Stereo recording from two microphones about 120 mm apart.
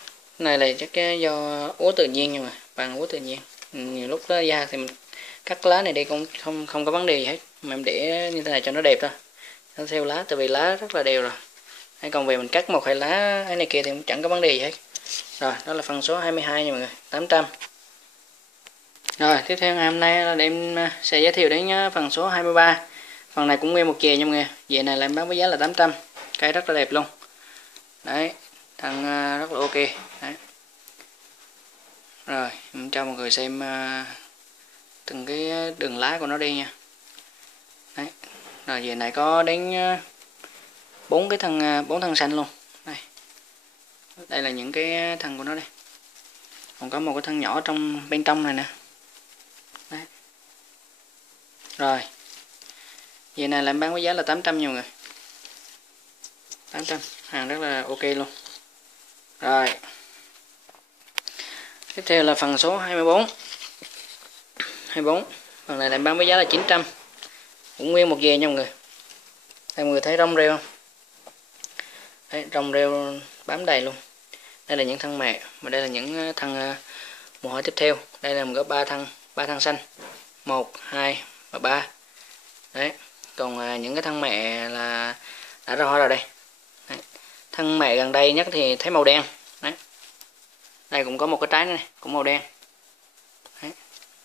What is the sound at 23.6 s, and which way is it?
Speech, 15° left (ahead or behind).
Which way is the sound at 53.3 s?
5° left (ahead or behind).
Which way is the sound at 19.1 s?
15° left (ahead or behind).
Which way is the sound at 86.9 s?
15° left (ahead or behind).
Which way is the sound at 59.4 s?
10° left (ahead or behind).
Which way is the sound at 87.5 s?
15° left (ahead or behind).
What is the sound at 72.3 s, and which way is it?
Speech, 10° left (ahead or behind).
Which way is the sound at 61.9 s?
15° left (ahead or behind).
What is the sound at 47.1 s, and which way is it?
Speech, 15° left (ahead or behind).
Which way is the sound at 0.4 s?
5° left (ahead or behind).